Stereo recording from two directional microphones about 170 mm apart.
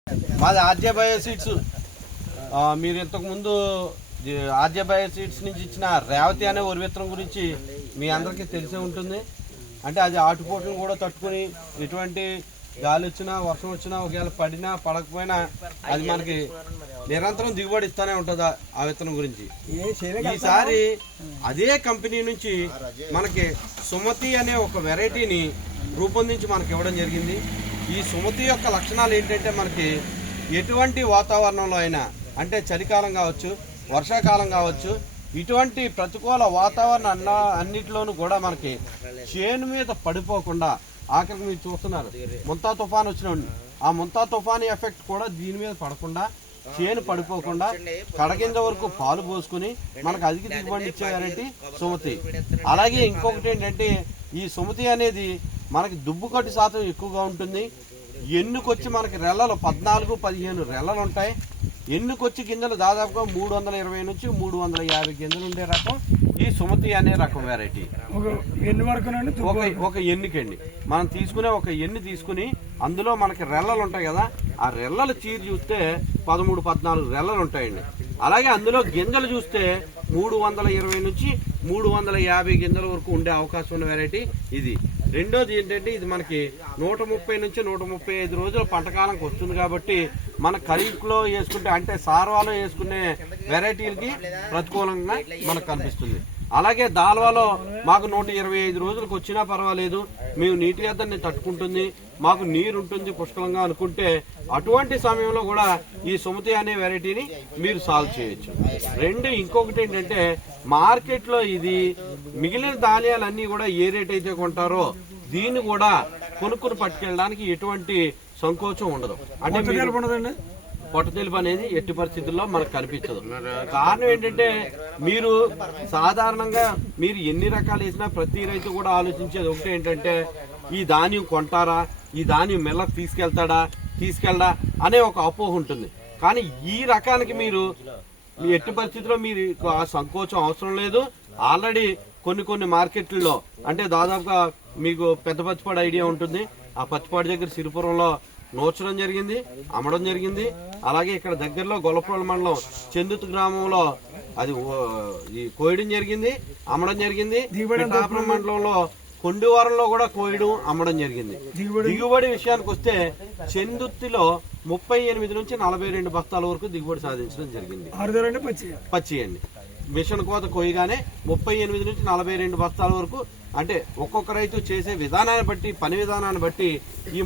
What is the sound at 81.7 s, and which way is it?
Speech, 50° left (ahead or behind).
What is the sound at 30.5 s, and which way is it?
Speech, 55° left (ahead or behind).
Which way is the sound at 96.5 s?
30° left (ahead or behind).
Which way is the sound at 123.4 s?
20° left (ahead or behind).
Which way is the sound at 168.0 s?
5° right (ahead or behind).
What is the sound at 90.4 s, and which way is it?
Speech, 25° left (ahead or behind).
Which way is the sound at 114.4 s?
15° left (ahead or behind).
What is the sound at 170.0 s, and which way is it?
Speech, 25° left (ahead or behind).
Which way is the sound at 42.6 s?
25° left (ahead or behind).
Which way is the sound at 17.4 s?
75° left (ahead or behind).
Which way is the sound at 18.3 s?
65° left (ahead or behind).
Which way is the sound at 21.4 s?
65° left (ahead or behind).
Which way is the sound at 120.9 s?
25° left (ahead or behind).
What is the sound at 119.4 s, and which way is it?
Speech, 15° left (ahead or behind).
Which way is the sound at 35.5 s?
55° left (ahead or behind).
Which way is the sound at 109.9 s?
25° left (ahead or behind).